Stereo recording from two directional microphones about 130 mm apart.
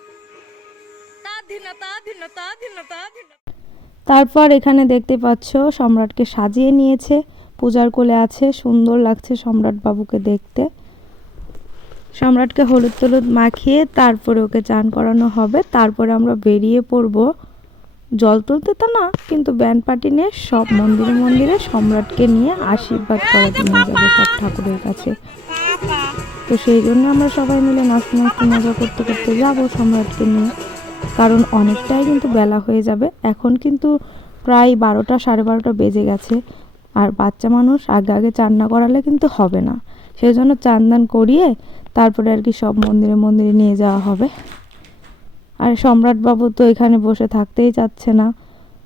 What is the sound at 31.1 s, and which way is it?
Speech, 40° left (ahead or behind).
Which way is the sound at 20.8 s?
35° left (ahead or behind).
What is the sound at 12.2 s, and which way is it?
Speech, 60° left (ahead or behind).